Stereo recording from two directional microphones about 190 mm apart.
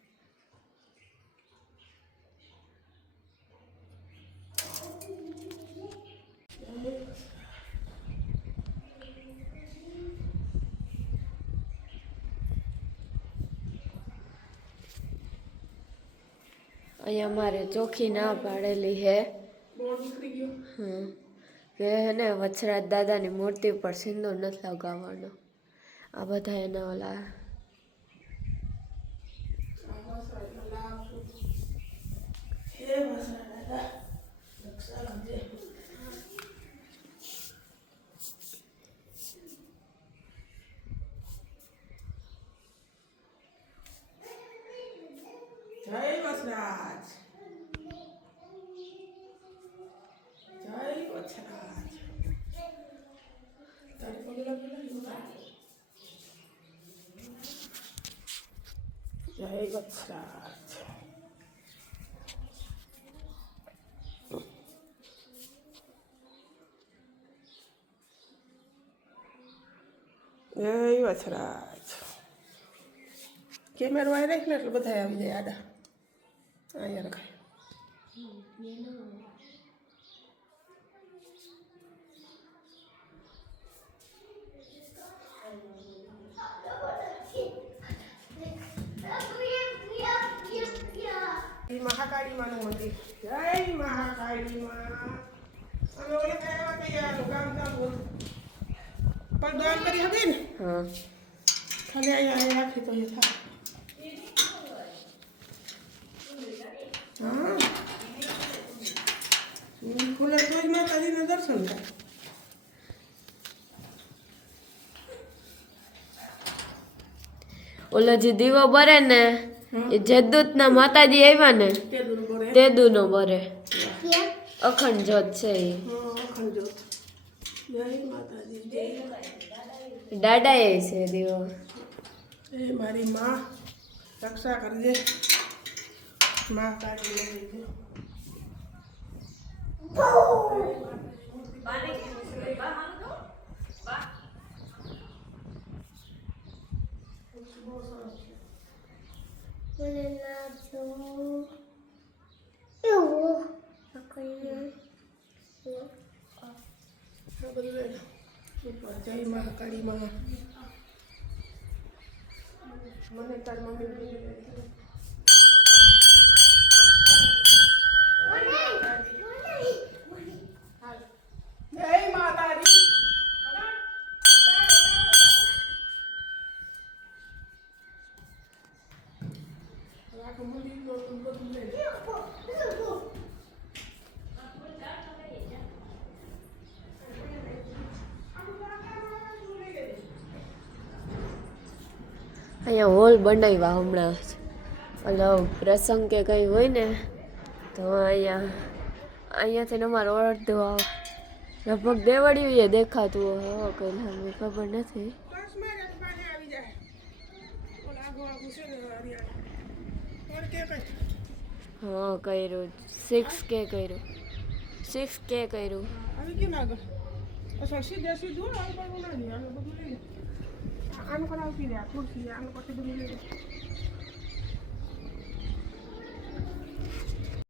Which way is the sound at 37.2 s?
30° right (ahead or behind).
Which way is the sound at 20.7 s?
Centre (ahead or behind).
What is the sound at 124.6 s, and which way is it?
A woman's voice, centre (ahead or behind).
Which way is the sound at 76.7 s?
10° right (ahead or behind).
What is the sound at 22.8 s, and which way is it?
A woman's voice, 10° right (ahead or behind).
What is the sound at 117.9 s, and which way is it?
A woman's voice, 5° right (ahead or behind).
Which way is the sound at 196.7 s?
Centre (ahead or behind).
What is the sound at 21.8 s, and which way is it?
A woman's voice, 15° right (ahead or behind).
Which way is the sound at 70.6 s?
5° right (ahead or behind).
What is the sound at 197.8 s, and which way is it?
A woman's voice, 10° right (ahead or behind).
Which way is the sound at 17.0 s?
5° right (ahead or behind).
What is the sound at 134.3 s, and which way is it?
Speech, 75° right (ahead or behind).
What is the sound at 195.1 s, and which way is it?
A woman's voice, 20° right (ahead or behind).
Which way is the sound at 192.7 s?
15° right (ahead or behind).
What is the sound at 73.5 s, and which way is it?
A woman's voice, 10° right (ahead or behind).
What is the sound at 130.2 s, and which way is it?
A woman's voice, 5° right (ahead or behind).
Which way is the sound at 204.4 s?
10° right (ahead or behind).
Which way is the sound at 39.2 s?
40° right (ahead or behind).